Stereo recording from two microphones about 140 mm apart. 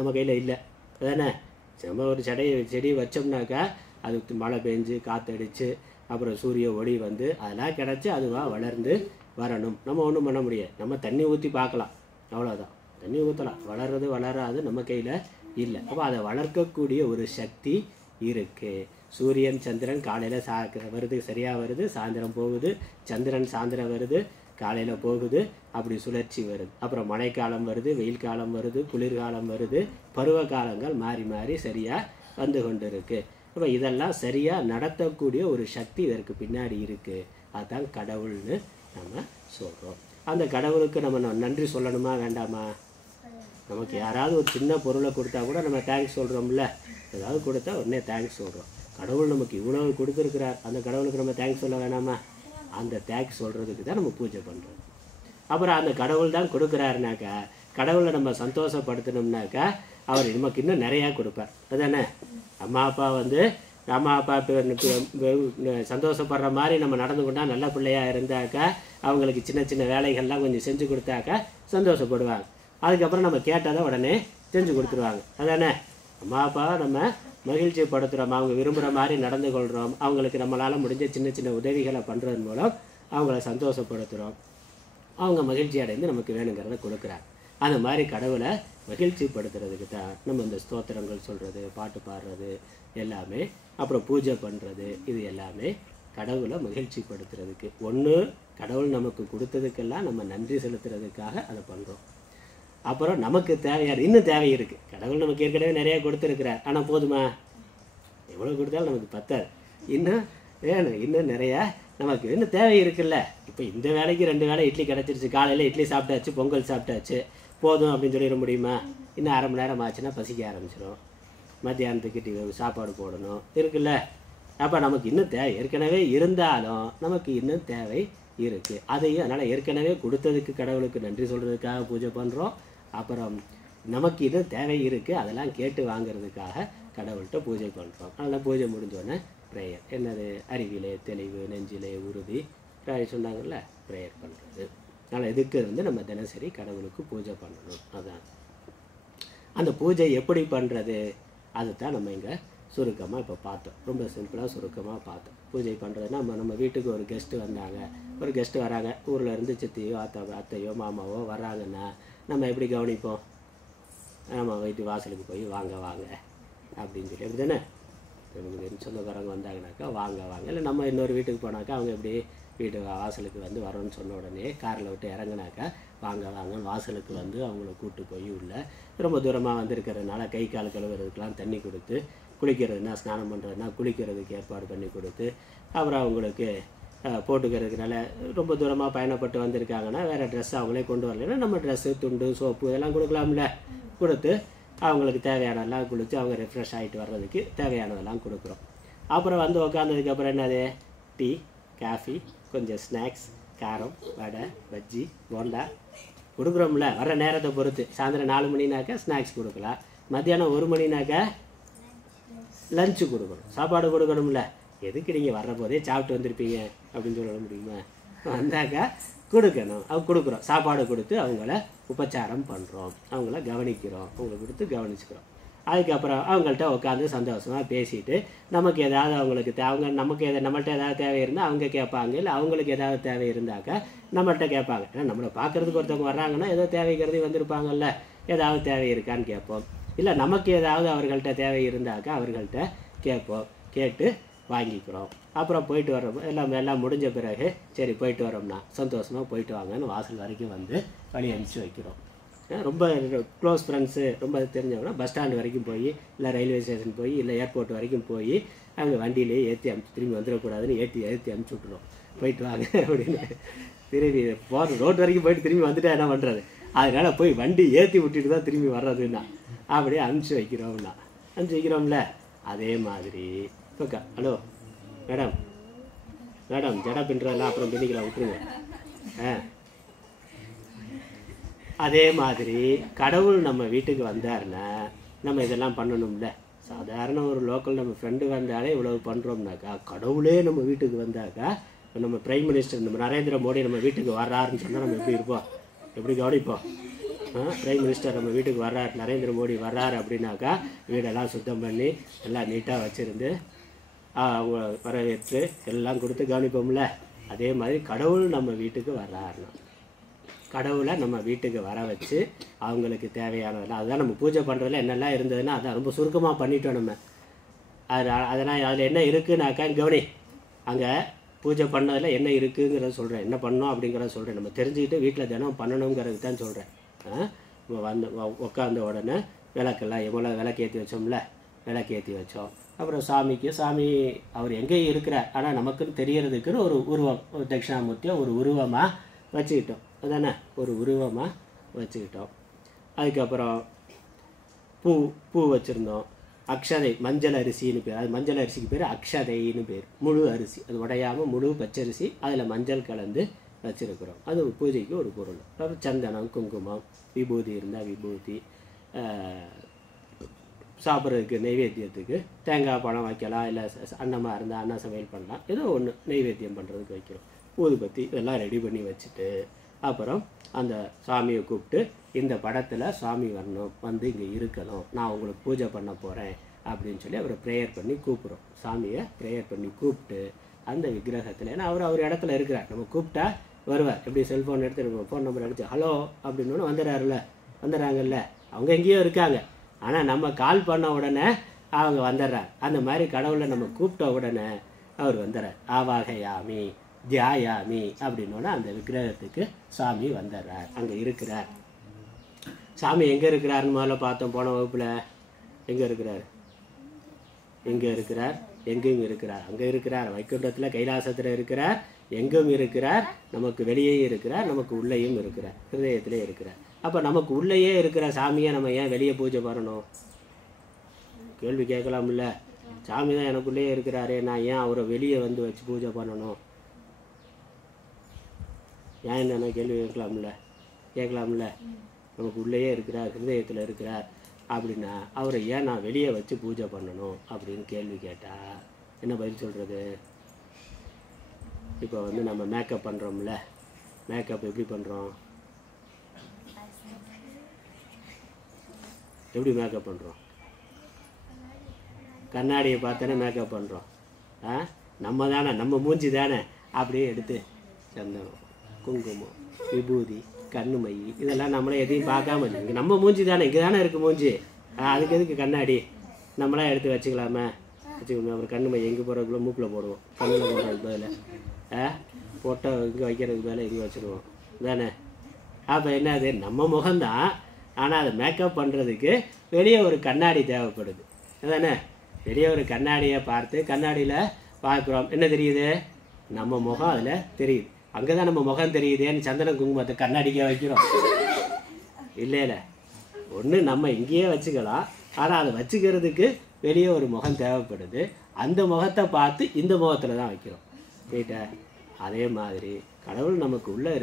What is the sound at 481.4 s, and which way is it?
Speech, 10° left (ahead or behind).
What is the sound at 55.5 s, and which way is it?
A man's voice, 5° left (ahead or behind).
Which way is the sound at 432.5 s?
5° left (ahead or behind).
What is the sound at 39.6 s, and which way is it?
Speech, 5° right (ahead or behind).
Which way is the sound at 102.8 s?
5° left (ahead or behind).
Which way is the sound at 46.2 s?
5° right (ahead or behind).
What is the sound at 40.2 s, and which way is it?
A man's voice, 5° left (ahead or behind).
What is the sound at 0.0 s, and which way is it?
Speech, 10° left (ahead or behind).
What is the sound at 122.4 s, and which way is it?
Speech, 5° left (ahead or behind).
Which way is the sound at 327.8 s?
5° left (ahead or behind).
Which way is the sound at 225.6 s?
5° left (ahead or behind).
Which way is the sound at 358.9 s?
5° left (ahead or behind).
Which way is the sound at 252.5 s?
5° left (ahead or behind).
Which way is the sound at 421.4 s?
5° left (ahead or behind).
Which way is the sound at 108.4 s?
Centre (ahead or behind).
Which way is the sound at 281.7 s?
5° left (ahead or behind).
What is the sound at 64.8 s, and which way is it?
Speech, 15° right (ahead or behind).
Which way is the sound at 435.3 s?
5° left (ahead or behind).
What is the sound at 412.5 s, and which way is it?
Speech, 10° left (ahead or behind).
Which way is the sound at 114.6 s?
Centre (ahead or behind).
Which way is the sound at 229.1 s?
10° left (ahead or behind).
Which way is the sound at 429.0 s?
10° left (ahead or behind).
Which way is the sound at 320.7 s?
5° left (ahead or behind).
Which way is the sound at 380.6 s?
10° left (ahead or behind).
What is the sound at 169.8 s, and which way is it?
A man's voice, 10° left (ahead or behind).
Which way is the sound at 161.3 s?
10° left (ahead or behind).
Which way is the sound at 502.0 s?
5° left (ahead or behind).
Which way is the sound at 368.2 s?
5° left (ahead or behind).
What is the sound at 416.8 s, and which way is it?
Speech, 5° left (ahead or behind).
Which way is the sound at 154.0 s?
10° left (ahead or behind).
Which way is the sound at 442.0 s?
10° left (ahead or behind).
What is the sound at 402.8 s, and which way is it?
Speech, 5° left (ahead or behind).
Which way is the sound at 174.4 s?
10° left (ahead or behind).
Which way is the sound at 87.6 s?
5° left (ahead or behind).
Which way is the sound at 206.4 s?
10° left (ahead or behind).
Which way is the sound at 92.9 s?
10° left (ahead or behind).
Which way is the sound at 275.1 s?
Centre (ahead or behind).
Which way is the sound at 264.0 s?
5° left (ahead or behind).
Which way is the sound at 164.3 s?
5° left (ahead or behind).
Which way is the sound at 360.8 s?
10° left (ahead or behind).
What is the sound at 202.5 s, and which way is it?
A man's voice, 5° left (ahead or behind).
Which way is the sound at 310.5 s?
5° left (ahead or behind).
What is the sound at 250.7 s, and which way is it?
A man's voice, 10° left (ahead or behind).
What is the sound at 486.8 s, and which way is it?
Speech, 10° left (ahead or behind).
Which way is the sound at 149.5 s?
5° left (ahead or behind).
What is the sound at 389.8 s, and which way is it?
Speech, 10° left (ahead or behind).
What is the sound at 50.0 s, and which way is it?
Speech, 10° left (ahead or behind).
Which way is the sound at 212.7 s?
10° left (ahead or behind).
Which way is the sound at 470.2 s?
20° left (ahead or behind).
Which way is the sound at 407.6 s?
10° left (ahead or behind).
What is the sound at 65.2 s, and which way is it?
A man's voice, centre (ahead or behind).